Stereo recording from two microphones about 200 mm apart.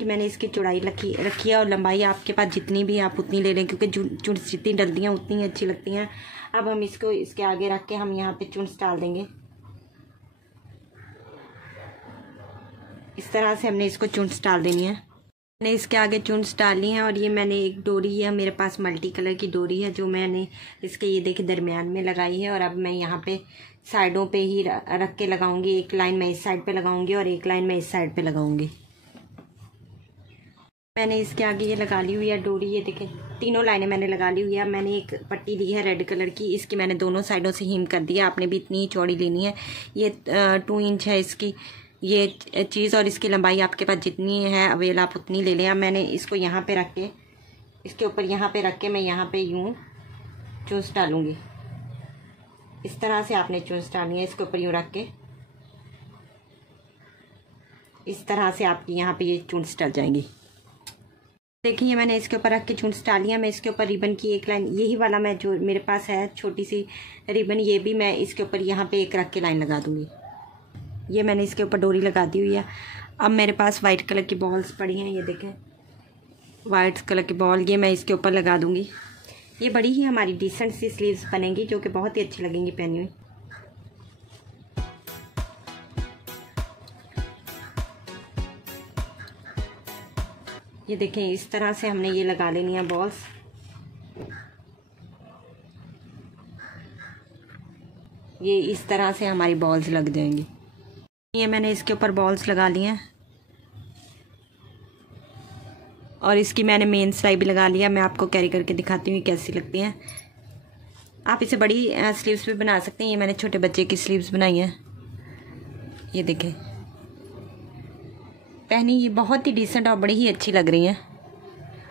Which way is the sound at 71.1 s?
55° right (ahead or behind).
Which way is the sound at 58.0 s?
45° right (ahead or behind).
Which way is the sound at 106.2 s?
50° right (ahead or behind).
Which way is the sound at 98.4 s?
40° right (ahead or behind).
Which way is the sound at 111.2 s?
55° right (ahead or behind).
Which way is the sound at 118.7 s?
55° right (ahead or behind).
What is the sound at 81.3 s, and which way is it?
A woman's voice, 45° right (ahead or behind).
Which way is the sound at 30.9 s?
55° right (ahead or behind).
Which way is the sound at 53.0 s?
45° right (ahead or behind).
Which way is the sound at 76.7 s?
60° right (ahead or behind).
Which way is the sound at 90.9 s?
55° right (ahead or behind).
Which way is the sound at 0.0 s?
50° right (ahead or behind).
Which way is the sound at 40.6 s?
55° right (ahead or behind).